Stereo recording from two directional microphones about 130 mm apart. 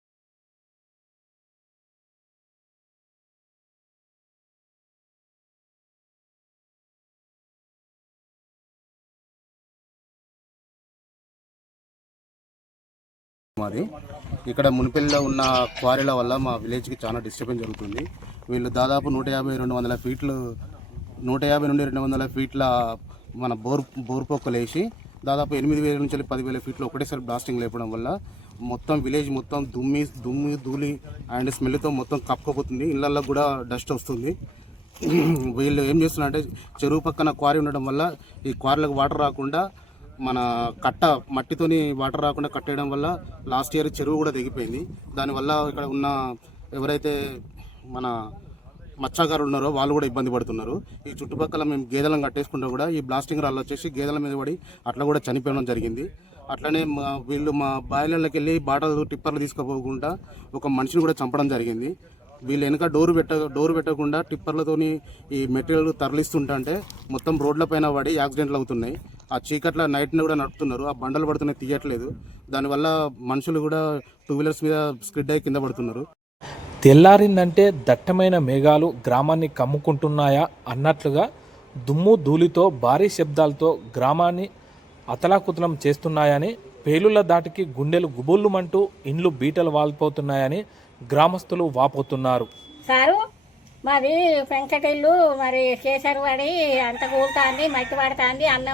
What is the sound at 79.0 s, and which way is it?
A man's voice, centre (ahead or behind).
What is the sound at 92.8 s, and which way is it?
A woman's voice, 35° left (ahead or behind).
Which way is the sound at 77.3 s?
Centre (ahead or behind).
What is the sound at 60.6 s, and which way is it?
Speech, 50° left (ahead or behind).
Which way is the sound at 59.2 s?
45° left (ahead or behind).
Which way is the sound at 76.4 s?
Centre (ahead or behind).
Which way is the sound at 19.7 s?
40° left (ahead or behind).